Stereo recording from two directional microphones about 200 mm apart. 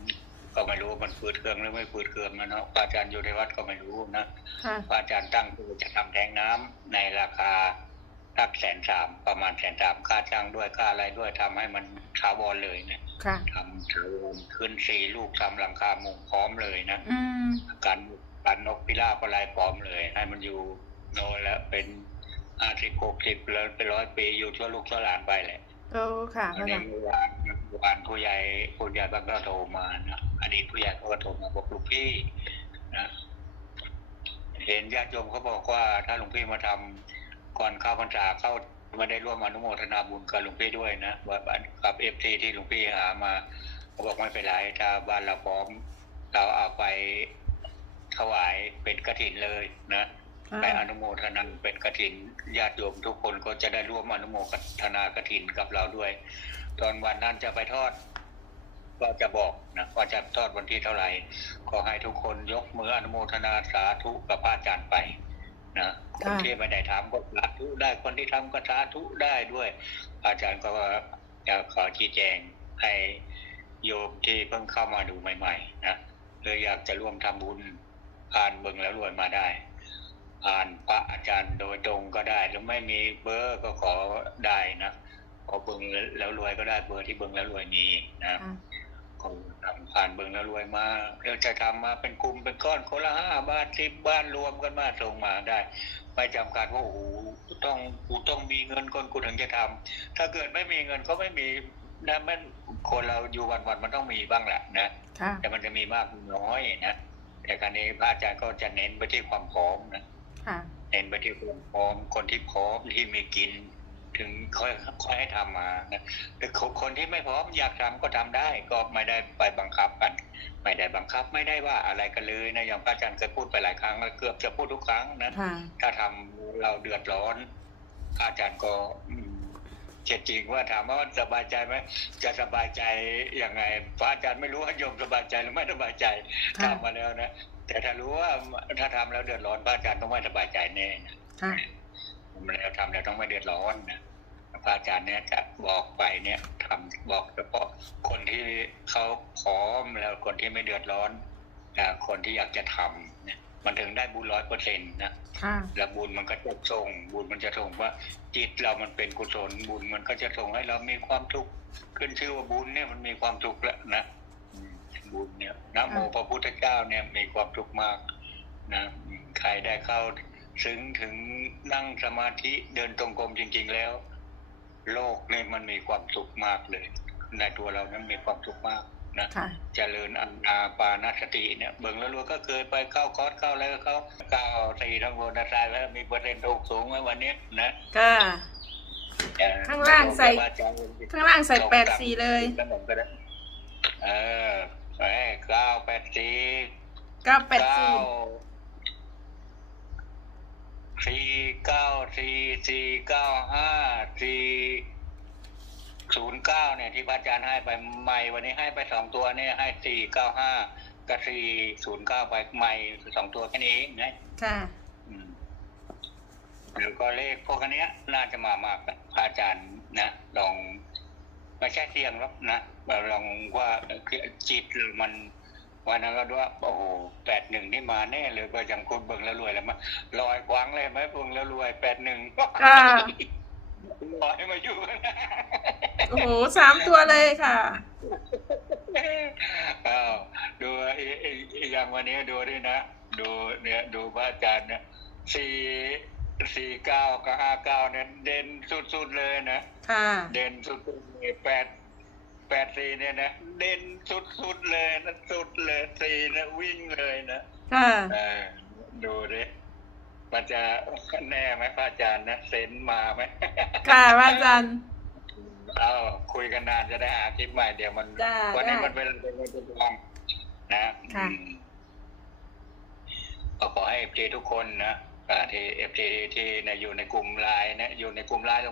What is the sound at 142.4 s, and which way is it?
Speech, 50° left (ahead or behind).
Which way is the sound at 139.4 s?
50° left (ahead or behind).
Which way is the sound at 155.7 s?
55° left (ahead or behind).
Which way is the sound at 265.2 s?
55° left (ahead or behind).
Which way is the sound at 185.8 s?
55° left (ahead or behind).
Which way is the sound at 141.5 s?
55° left (ahead or behind).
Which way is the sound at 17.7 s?
50° left (ahead or behind).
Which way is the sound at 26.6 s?
55° left (ahead or behind).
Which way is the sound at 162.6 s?
50° left (ahead or behind).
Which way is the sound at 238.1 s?
50° left (ahead or behind).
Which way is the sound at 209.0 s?
50° left (ahead or behind).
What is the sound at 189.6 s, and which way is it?
A woman's voice, 5° left (ahead or behind).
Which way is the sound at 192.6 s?
50° left (ahead or behind).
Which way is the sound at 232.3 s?
50° left (ahead or behind).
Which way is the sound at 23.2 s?
50° left (ahead or behind).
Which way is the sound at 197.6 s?
50° left (ahead or behind).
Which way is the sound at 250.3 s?
50° left (ahead or behind).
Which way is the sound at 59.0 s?
50° left (ahead or behind).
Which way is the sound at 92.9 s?
50° left (ahead or behind).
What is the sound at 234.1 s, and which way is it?
Speech, 50° left (ahead or behind).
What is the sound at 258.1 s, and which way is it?
A man's voice, 50° left (ahead or behind).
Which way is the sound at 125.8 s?
50° left (ahead or behind).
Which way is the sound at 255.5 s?
50° left (ahead or behind).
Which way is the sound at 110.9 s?
50° left (ahead or behind).